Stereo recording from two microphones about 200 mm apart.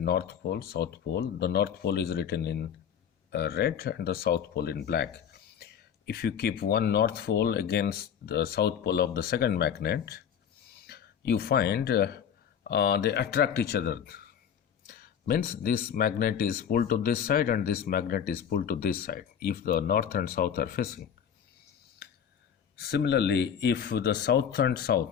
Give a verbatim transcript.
North pole, south pole. The North pole is written in uh, red and the south pole in black. If you keep one North pole against the south pole of the second magnet, you find uh, uh, they attract each other. Means this magnet is pulled to this side and this magnet is pulled to this side if the north and south are facing. Similarly, if the south and south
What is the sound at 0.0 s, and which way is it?
Speech, 50° left (ahead or behind).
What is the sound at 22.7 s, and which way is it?
Speech, 50° left (ahead or behind).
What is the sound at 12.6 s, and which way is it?
Speech, 50° left (ahead or behind).